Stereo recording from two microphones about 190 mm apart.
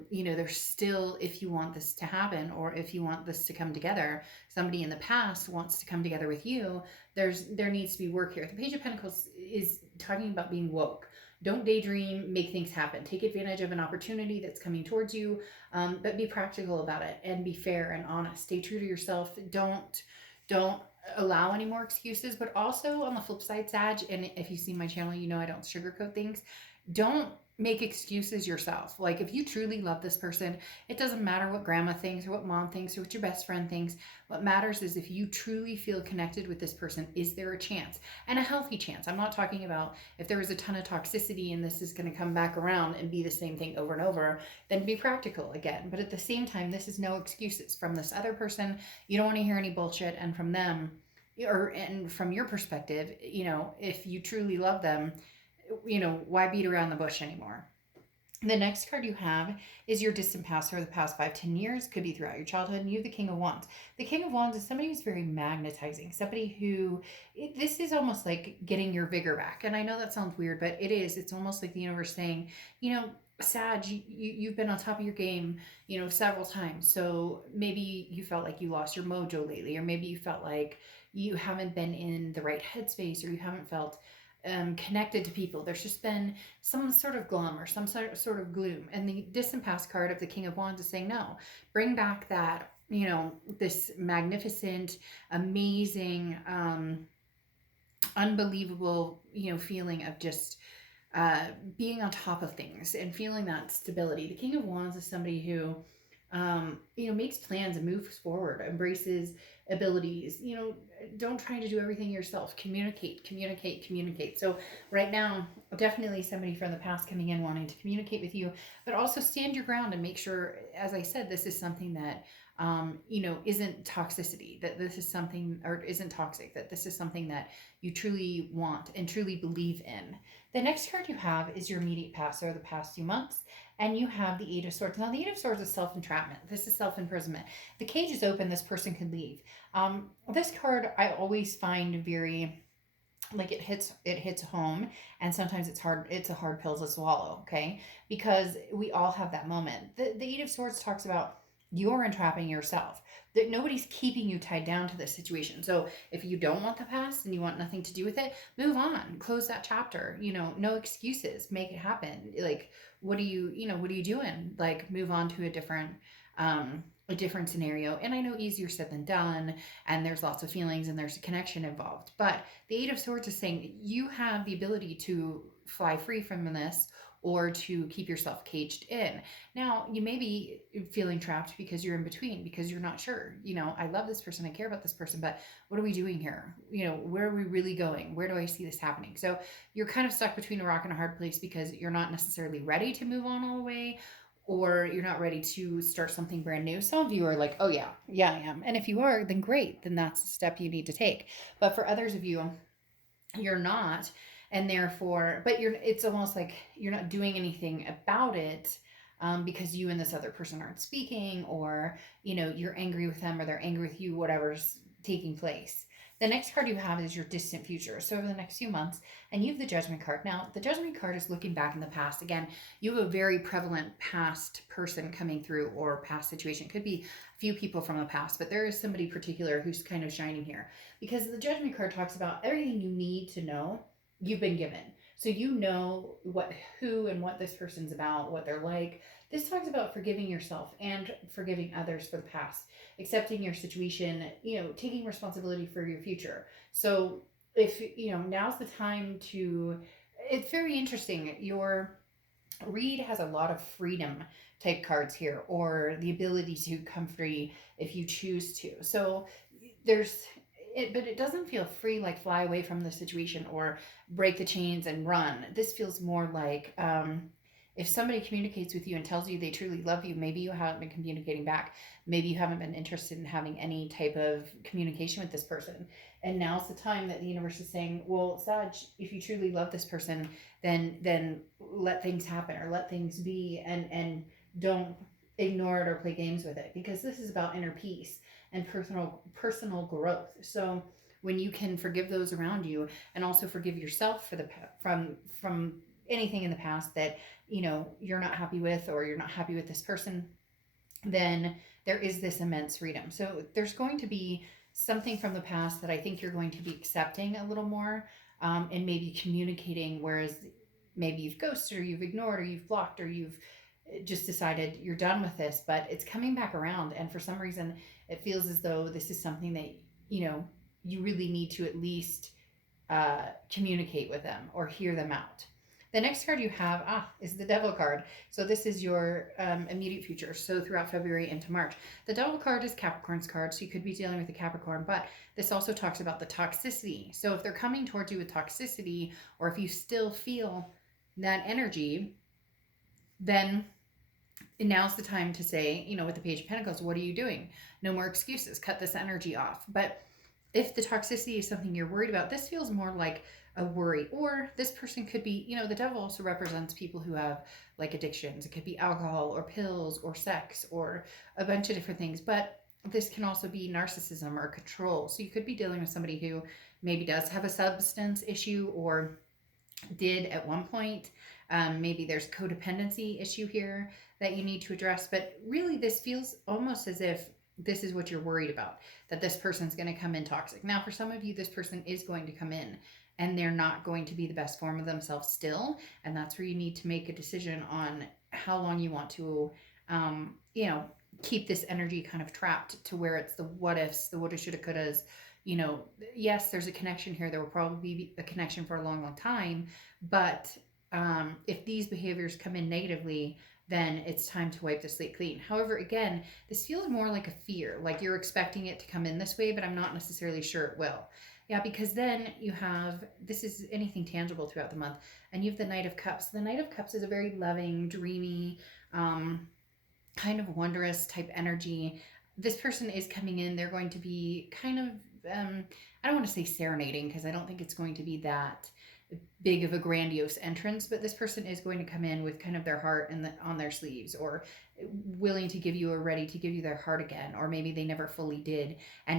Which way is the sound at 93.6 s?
55° right (ahead or behind).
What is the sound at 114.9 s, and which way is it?
A woman's voice, 50° right (ahead or behind).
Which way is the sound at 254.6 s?
40° right (ahead or behind).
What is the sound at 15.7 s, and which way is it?
Speech, 50° right (ahead or behind).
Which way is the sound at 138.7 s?
40° right (ahead or behind).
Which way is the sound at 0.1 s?
55° right (ahead or behind).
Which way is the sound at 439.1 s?
50° right (ahead or behind).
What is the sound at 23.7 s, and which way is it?
Speech, 50° right (ahead or behind).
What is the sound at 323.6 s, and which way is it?
A woman's voice, 40° right (ahead or behind).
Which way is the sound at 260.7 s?
45° right (ahead or behind).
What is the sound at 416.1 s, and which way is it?
Speech, 50° right (ahead or behind).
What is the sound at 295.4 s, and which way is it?
A woman's voice, 40° right (ahead or behind).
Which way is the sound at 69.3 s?
55° right (ahead or behind).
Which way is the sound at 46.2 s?
40° right (ahead or behind).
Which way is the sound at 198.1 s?
35° right (ahead or behind).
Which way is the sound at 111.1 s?
50° right (ahead or behind).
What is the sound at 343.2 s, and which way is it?
A woman's voice, 50° right (ahead or behind).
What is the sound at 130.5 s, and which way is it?
Speech, 35° right (ahead or behind).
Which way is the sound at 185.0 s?
50° right (ahead or behind).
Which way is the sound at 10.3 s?
50° right (ahead or behind).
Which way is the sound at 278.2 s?
40° right (ahead or behind).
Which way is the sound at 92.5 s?
55° right (ahead or behind).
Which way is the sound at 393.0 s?
50° right (ahead or behind).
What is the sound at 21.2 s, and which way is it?
Speech, 50° right (ahead or behind).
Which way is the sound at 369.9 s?
50° right (ahead or behind).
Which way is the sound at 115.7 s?
45° right (ahead or behind).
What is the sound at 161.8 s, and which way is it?
Speech, 45° right (ahead or behind).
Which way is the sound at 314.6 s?
40° right (ahead or behind).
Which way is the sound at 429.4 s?
50° right (ahead or behind).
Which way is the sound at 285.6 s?
45° right (ahead or behind).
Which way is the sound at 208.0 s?
45° right (ahead or behind).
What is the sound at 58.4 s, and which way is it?
Speech, 40° right (ahead or behind).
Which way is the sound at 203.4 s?
45° right (ahead or behind).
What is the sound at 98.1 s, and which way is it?
A woman's voice, 55° right (ahead or behind).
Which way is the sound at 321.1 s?
40° right (ahead or behind).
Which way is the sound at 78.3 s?
45° right (ahead or behind).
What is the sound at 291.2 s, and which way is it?
Speech, 50° right (ahead or behind).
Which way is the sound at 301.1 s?
40° right (ahead or behind).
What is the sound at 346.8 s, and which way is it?
Speech, 50° right (ahead or behind).